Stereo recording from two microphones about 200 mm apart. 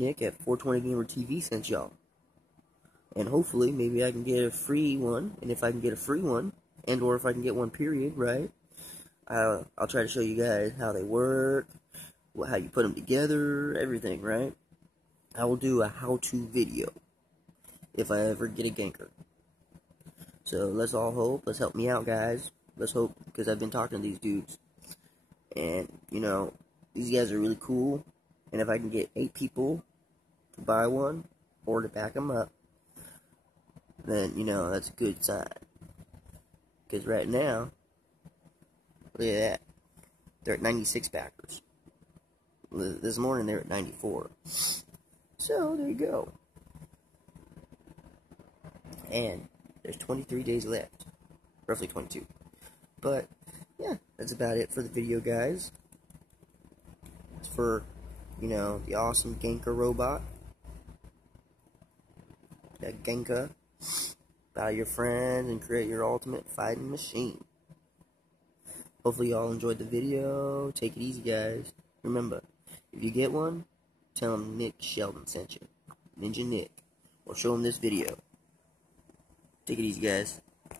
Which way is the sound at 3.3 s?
15° right (ahead or behind).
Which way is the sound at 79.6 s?
10° right (ahead or behind).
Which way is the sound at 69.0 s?
15° right (ahead or behind).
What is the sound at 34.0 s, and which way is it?
Speech, 20° right (ahead or behind).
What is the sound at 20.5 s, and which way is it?
Speech, 15° right (ahead or behind).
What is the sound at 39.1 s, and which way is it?
Speech, 15° right (ahead or behind).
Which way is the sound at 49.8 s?
15° right (ahead or behind).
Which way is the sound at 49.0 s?
15° right (ahead or behind).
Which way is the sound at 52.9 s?
20° right (ahead or behind).